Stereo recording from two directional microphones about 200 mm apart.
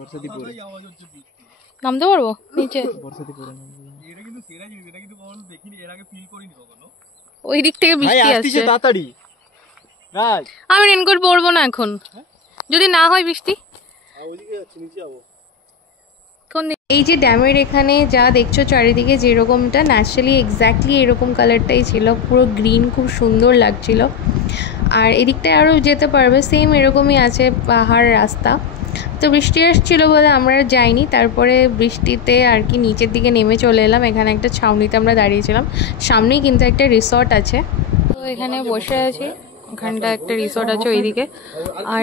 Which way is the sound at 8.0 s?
40° left (ahead or behind).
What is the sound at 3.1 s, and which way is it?
Speech, 45° left (ahead or behind).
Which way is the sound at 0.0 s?
45° left (ahead or behind).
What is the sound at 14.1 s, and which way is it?
Speech, 55° right (ahead or behind).